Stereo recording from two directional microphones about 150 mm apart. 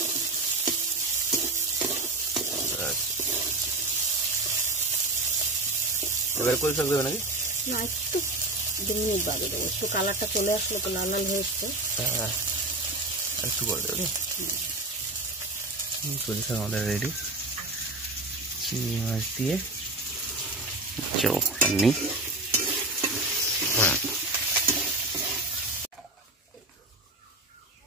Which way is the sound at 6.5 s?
15° left (ahead or behind).